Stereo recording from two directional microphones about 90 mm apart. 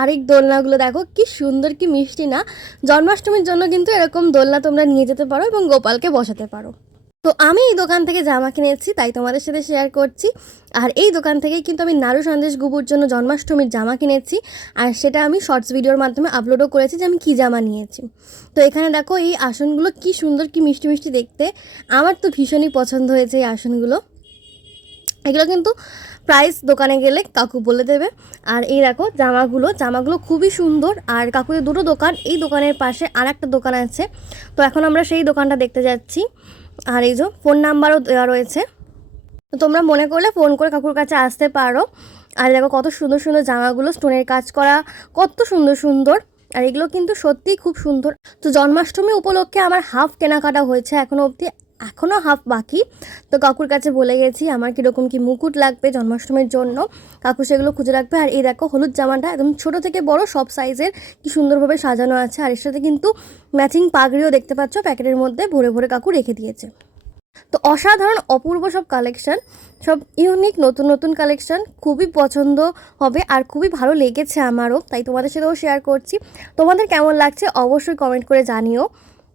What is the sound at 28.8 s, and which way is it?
A woman's voice, 25° right (ahead or behind).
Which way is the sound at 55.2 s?
30° right (ahead or behind).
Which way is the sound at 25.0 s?
50° right (ahead or behind).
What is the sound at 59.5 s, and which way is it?
A woman's voice, 35° right (ahead or behind).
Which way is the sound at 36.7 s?
35° right (ahead or behind).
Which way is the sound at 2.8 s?
40° right (ahead or behind).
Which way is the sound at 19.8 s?
50° right (ahead or behind).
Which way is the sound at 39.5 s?
50° right (ahead or behind).